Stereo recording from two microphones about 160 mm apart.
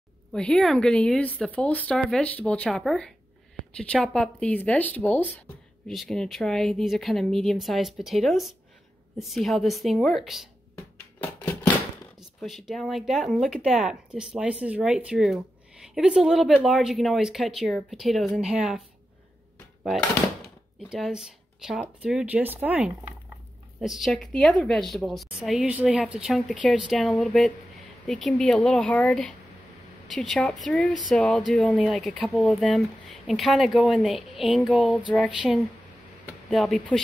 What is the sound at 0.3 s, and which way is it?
Speech, 5° left (ahead or behind).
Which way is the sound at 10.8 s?
15° left (ahead or behind).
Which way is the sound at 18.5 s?
5° right (ahead or behind).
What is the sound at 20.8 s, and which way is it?
Speech, centre (ahead or behind).